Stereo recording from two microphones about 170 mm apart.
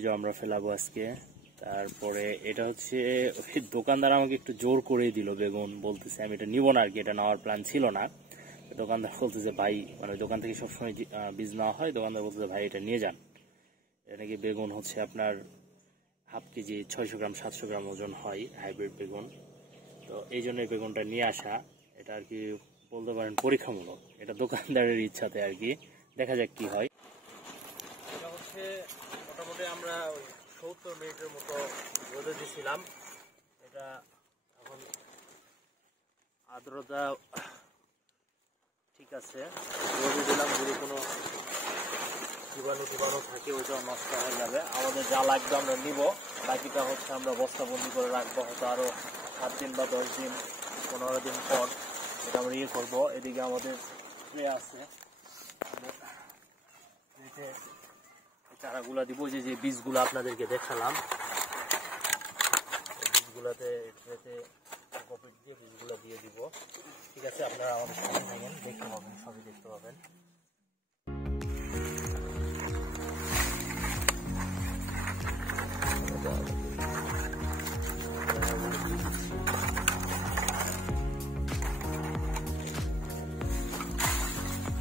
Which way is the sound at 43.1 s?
10° right (ahead or behind).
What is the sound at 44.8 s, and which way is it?
Speech, centre (ahead or behind).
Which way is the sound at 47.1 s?
15° right (ahead or behind).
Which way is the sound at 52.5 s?
20° right (ahead or behind).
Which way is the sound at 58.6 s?
5° right (ahead or behind).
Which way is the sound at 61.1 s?
Centre (ahead or behind).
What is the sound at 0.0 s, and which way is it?
Speech, 55° right (ahead or behind).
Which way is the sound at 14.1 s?
55° right (ahead or behind).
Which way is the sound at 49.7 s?
15° right (ahead or behind).